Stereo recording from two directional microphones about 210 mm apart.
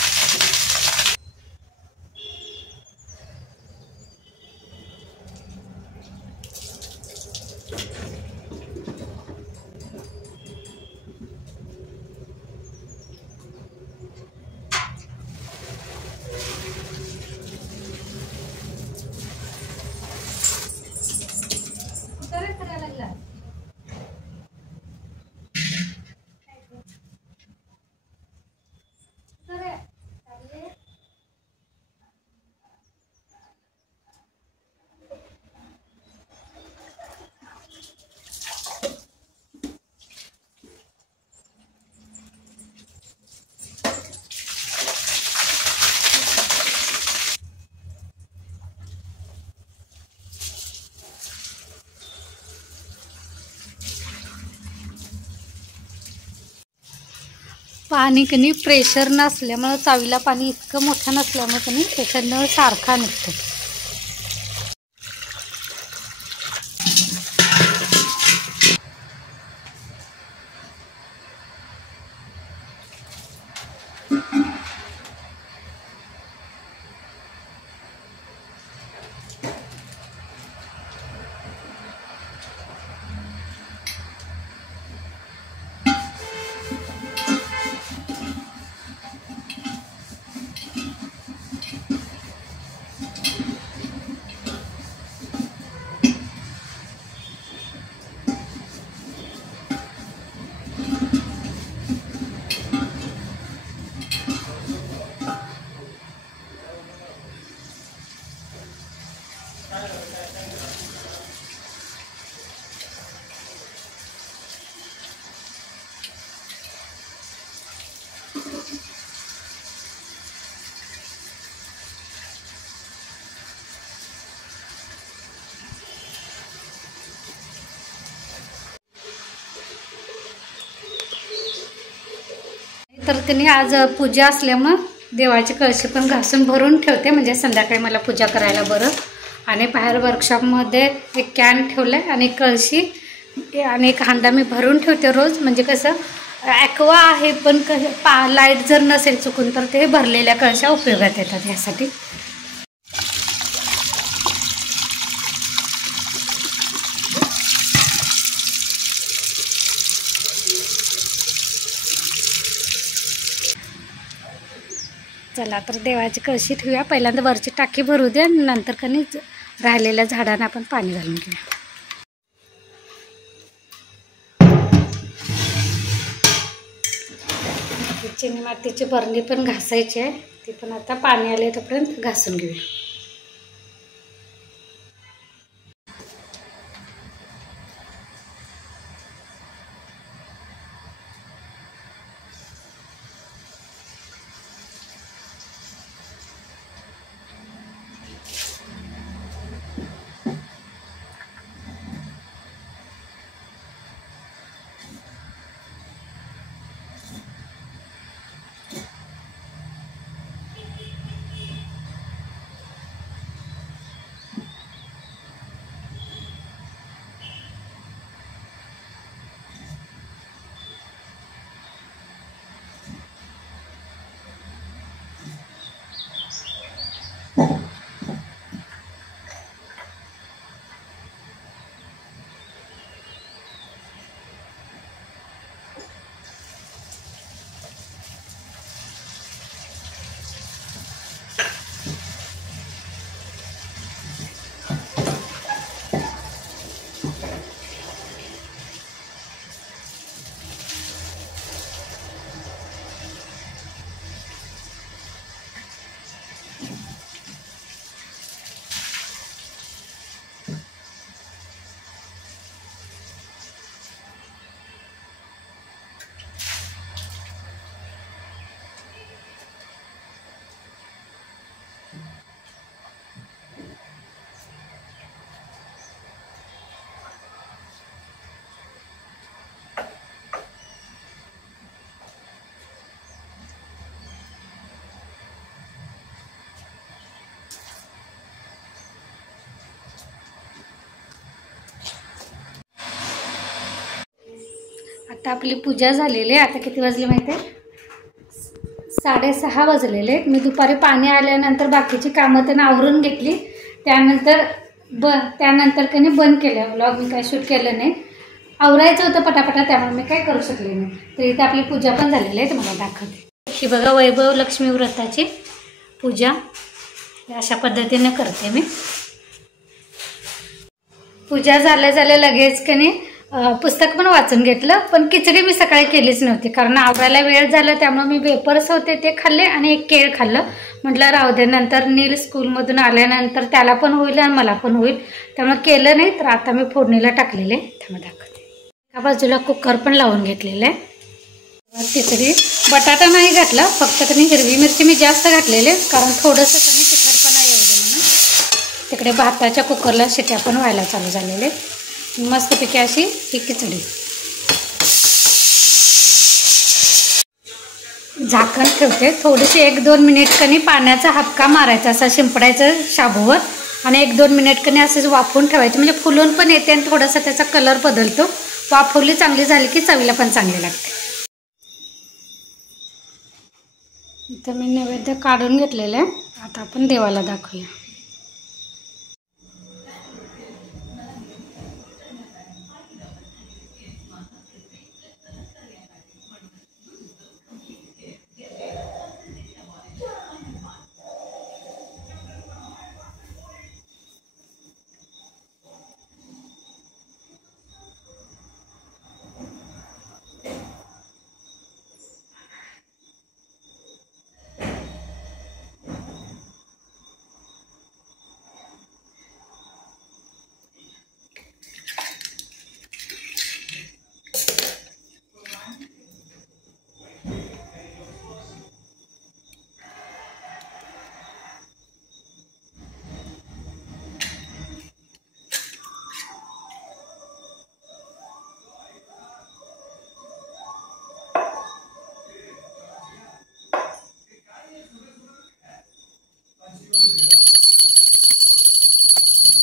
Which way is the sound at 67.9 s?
25° left (ahead or behind).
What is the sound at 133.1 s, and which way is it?
A woman's voice, 5° right (ahead or behind).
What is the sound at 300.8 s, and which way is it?
A woman's voice, 30° right (ahead or behind).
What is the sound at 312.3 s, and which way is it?
A woman's voice, 5° right (ahead or behind).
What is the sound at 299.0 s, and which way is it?
A woman's voice, 30° right (ahead or behind).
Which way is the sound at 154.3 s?
25° right (ahead or behind).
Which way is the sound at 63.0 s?
20° right (ahead or behind).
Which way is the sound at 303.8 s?
25° right (ahead or behind).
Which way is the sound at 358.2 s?
10° right (ahead or behind).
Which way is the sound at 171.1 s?
20° right (ahead or behind).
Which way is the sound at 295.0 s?
10° right (ahead or behind).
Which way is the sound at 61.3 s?
20° right (ahead or behind).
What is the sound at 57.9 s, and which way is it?
Speech, centre (ahead or behind).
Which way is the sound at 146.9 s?
10° right (ahead or behind).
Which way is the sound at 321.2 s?
10° right (ahead or behind).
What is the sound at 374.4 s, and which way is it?
Speech, centre (ahead or behind).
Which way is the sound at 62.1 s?
5° right (ahead or behind).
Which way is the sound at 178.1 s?
5° left (ahead or behind).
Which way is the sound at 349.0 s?
Centre (ahead or behind).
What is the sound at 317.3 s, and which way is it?
A woman's voice, 5° left (ahead or behind).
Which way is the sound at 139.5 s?
10° right (ahead or behind).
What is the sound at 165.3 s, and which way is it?
A woman's voice, 10° right (ahead or behind).